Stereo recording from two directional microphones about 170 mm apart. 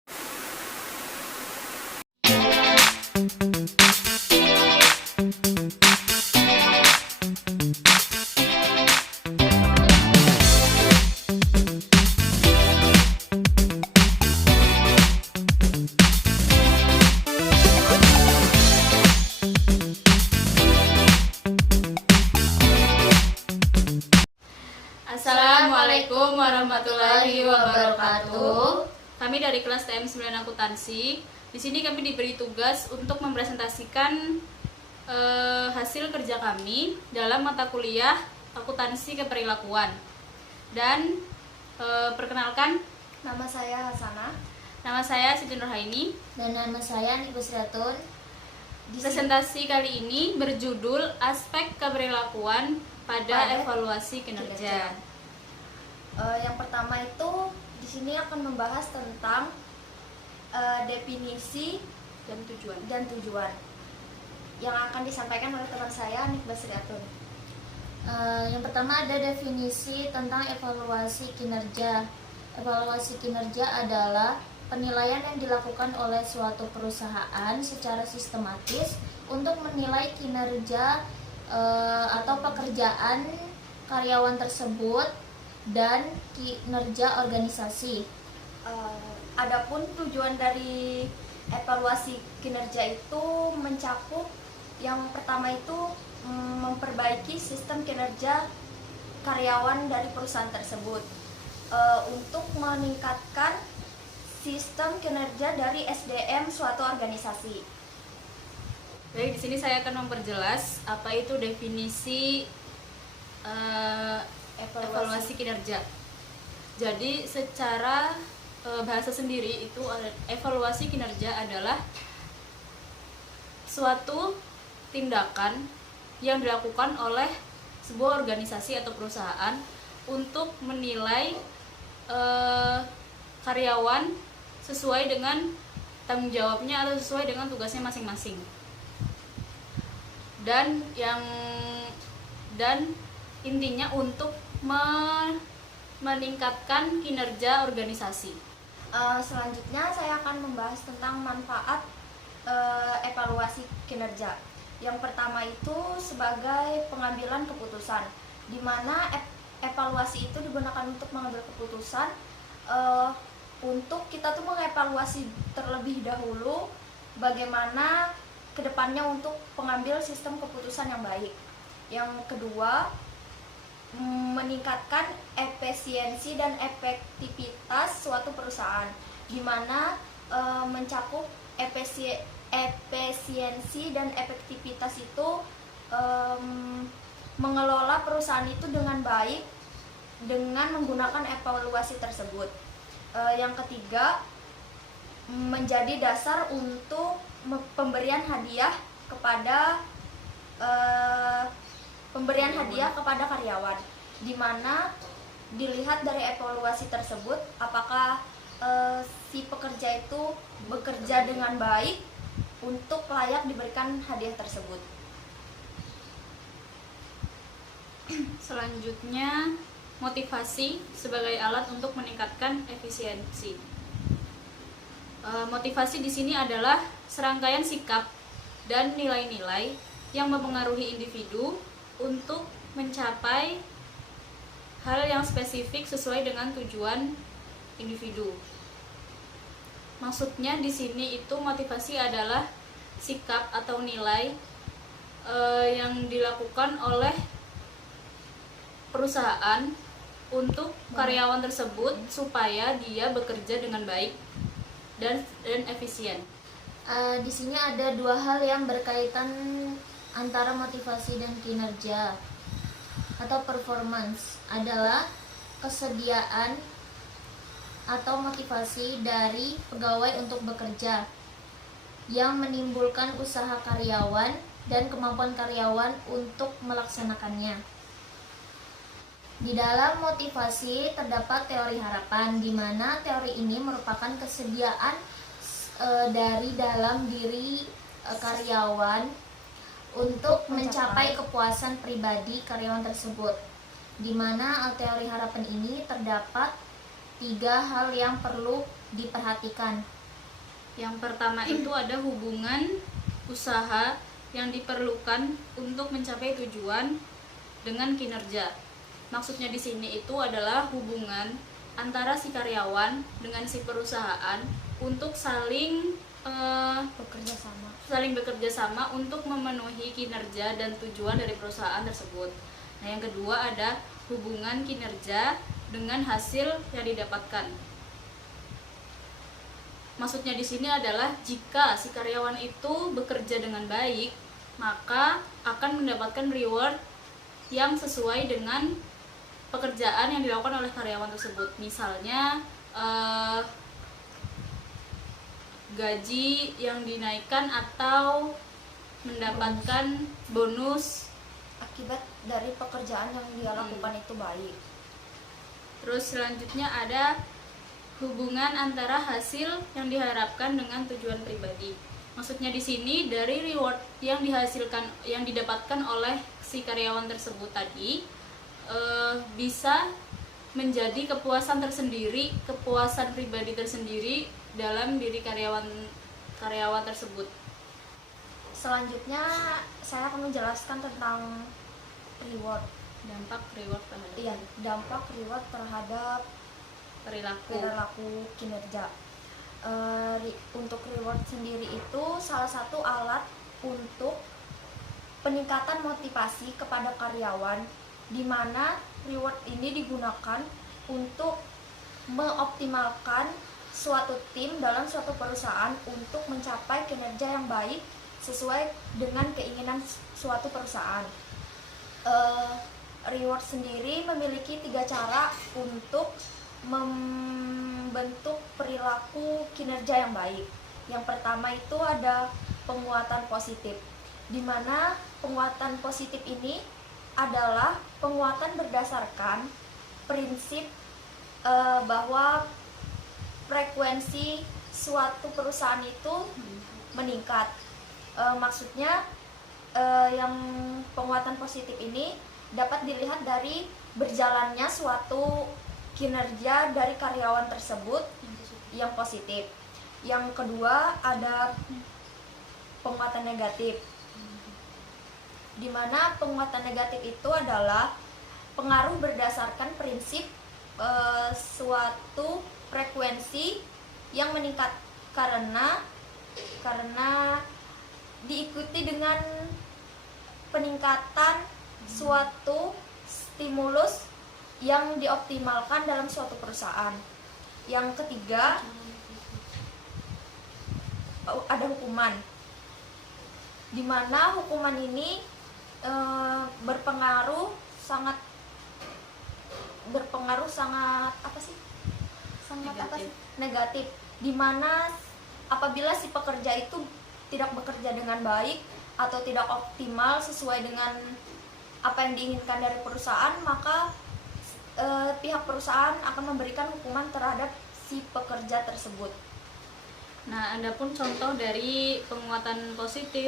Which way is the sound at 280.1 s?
15° right (ahead or behind).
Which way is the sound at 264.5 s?
20° right (ahead or behind).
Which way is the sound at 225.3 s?
Centre (ahead or behind).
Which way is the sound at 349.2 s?
Centre (ahead or behind).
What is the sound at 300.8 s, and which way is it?
A woman's voice, centre (ahead or behind).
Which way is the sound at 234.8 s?
Centre (ahead or behind).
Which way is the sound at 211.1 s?
25° left (ahead or behind).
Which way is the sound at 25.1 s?
Centre (ahead or behind).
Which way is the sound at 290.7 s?
15° right (ahead or behind).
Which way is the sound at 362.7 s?
Centre (ahead or behind).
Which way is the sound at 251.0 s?
Centre (ahead or behind).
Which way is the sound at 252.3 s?
Centre (ahead or behind).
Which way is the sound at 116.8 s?
Centre (ahead or behind).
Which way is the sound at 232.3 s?
Centre (ahead or behind).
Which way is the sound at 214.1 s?
25° left (ahead or behind).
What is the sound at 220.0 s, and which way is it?
A woman's voice, centre (ahead or behind).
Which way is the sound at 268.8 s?
20° right (ahead or behind).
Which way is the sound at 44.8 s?
Centre (ahead or behind).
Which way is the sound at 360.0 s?
Centre (ahead or behind).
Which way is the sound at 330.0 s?
Centre (ahead or behind).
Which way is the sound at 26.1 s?
Centre (ahead or behind).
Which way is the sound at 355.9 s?
Centre (ahead or behind).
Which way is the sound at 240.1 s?
Centre (ahead or behind).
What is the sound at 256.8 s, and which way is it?
Child singing, 20° right (ahead or behind).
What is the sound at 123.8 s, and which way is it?
A woman's voice, centre (ahead or behind).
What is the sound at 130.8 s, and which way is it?
A woman's voice, centre (ahead or behind).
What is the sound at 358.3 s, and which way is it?
A woman's voice, 5° left (ahead or behind).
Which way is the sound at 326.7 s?
Centre (ahead or behind).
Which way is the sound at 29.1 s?
Centre (ahead or behind).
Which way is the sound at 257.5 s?
20° right (ahead or behind).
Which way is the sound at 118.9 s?
5° left (ahead or behind).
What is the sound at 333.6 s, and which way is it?
A woman's voice, centre (ahead or behind).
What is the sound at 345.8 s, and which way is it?
A woman's voice, centre (ahead or behind).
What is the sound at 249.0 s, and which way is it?
A woman's voice, centre (ahead or behind).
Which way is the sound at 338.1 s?
Centre (ahead or behind).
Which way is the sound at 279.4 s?
20° right (ahead or behind).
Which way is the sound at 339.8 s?
Centre (ahead or behind).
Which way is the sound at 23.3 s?
Centre (ahead or behind).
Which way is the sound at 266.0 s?
20° right (ahead or behind).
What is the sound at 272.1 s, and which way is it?
A woman's voice, 20° right (ahead or behind).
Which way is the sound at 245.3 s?
Centre (ahead or behind).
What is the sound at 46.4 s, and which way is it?
Speech, 20° right (ahead or behind).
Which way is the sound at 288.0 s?
20° right (ahead or behind).